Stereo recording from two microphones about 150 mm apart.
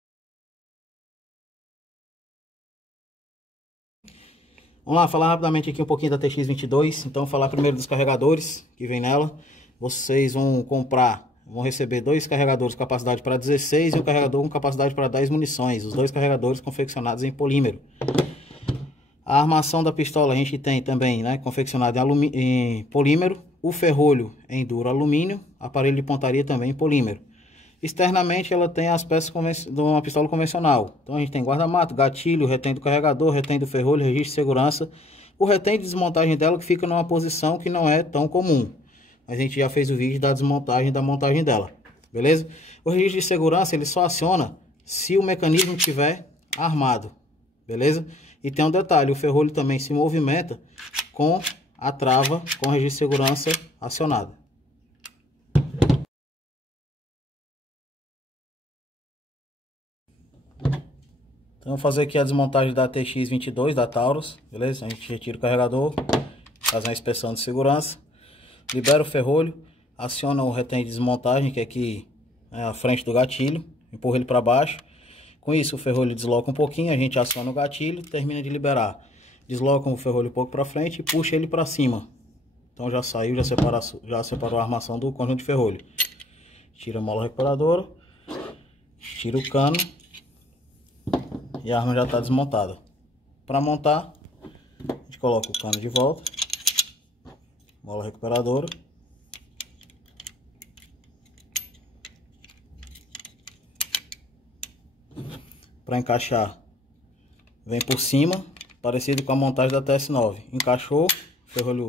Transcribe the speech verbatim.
Vamos lá, falar rapidamente aqui um pouquinho da T X vinte e dois. Então, falar primeiro dos carregadores que vem nela. Vocês vão comprar, vão receber dois carregadores com capacidade para dezesseis e um carregador com capacidade para dez munições. Os dois carregadores confeccionados em polímero. A armação da pistola a gente tem também, né, confeccionada em, em polímero. O ferrolho em duro alumínio. Aparelho de pontaria também em polímero. Externamente ela tem as peças de uma pistola convencional. Então a gente tem guarda-mato, gatilho, retém do carregador, retém do ferrolho, registro de segurança. O retém de desmontagem dela que fica numa posição que não é tão comum. A gente já fez o vídeo da desmontagem e da montagem dela. Beleza? O registro de segurança ele só aciona se o mecanismo estiver armado. Beleza? E tem um detalhe, o ferrolho também se movimenta com a trava com o registro de segurança acionado. Então, vamos fazer aqui a desmontagem da T X vinte e dois da Taurus, beleza? A gente retira o carregador, faz uma inspeção de segurança, libera o ferrolho, aciona o retém de desmontagem, que é aqui é a frente do gatilho, empurra ele para baixo. Com isso, o ferrolho desloca um pouquinho, a gente aciona o gatilho, termina de liberar. Desloca o ferrolho um pouco para frente e puxa ele para cima. Então, já saiu, já, separa, já separou a armação do conjunto de ferrolho. Tira a mola recuperadora, tira o cano. E a arma já está desmontada. Para montar, a gente coloca o cano de volta, mola recuperadora, para encaixar, vem por cima, parecido com a montagem da T S nove. Encaixou, ferrolho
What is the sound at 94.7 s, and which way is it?
Speech, 30° left (ahead or behind).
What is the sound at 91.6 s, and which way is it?
Speech, 30° left (ahead or behind).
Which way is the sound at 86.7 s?
40° left (ahead or behind).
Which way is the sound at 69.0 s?
35° left (ahead or behind).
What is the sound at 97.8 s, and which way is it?
Speech, 35° left (ahead or behind).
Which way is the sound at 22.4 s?
50° left (ahead or behind).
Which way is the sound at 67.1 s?
40° left (ahead or behind).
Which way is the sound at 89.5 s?
40° left (ahead or behind).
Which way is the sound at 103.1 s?
5° left (ahead or behind).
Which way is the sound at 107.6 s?
45° left (ahead or behind).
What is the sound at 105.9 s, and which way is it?
Speech, 40° left (ahead or behind).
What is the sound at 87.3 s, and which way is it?
Speech, 30° left (ahead or behind).